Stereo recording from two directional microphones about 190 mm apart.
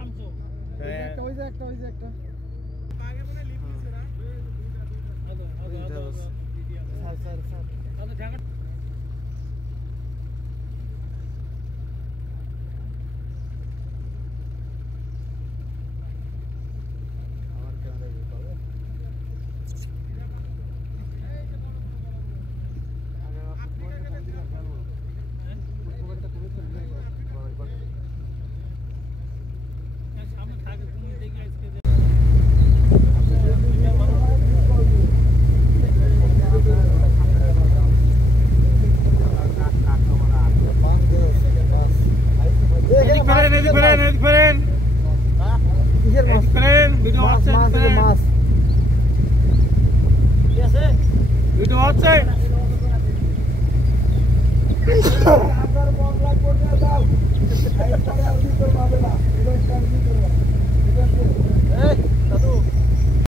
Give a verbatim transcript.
একটা ওই যে একটা ওই যে একটা আগে মনে লিপ দিছে না আদো আদো আদো স্যার স্যার স্যার আদো ঢাকা আমার ক্যামেরা ভিউ পাবে আরে ফুটবলটা কোন দিন খেলবো ফুটবলটা তুমি তো বড় সামনে থাকে তুমি দেখে আজকে ভিডিও হচ্ছে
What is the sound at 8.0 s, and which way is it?
Speech, 55° right (ahead or behind).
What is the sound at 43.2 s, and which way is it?
Speech, 15° right (ahead or behind).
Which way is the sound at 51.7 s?
20° right (ahead or behind).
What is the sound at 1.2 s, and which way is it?
Speech, 65° right (ahead or behind).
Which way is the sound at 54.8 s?
20° right (ahead or behind).